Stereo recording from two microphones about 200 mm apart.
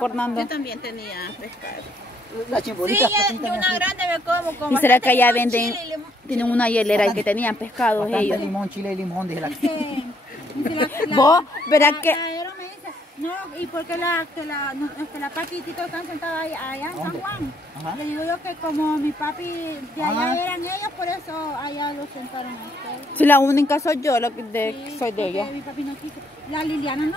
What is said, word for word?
Yo también tenía pescado. La chimbolita. Sí, yo una grande me como. como ¿Y será que allá venden, tienen una hielera y que tenían pescados bastante ellos? Limón, chile y limón, dije la sí. la, la, ¿Vos? ¿Verdad la, que? La me dice, no, ¿y por qué la, que la, no, que la papi y Tito están sentados allá, allá en San Juan? Ajá. Le digo yo que como mi papi de allá Ajá. eran ellos, por eso allá los sentaron a ustedes. Si la única soy yo, lo que de, sí, soy de ella. Mi papi no quiso. La Liliana no.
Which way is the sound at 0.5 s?
50° left (ahead or behind).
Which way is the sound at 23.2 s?
10° left (ahead or behind).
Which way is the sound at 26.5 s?
25° left (ahead or behind).